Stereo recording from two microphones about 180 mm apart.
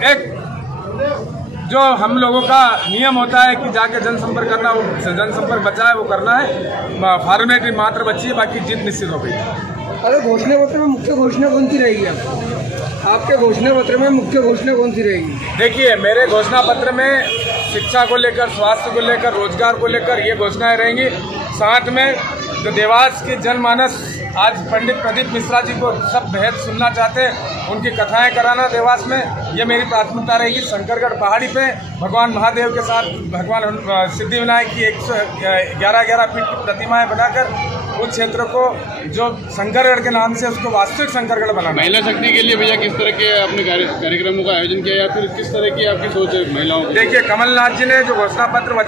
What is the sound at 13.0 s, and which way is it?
A man's voice, 60° right (ahead or behind).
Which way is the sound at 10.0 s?
55° right (ahead or behind).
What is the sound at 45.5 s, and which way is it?
Speech, 35° left (ahead or behind).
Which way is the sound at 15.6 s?
10° left (ahead or behind).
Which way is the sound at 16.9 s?
Centre (ahead or behind).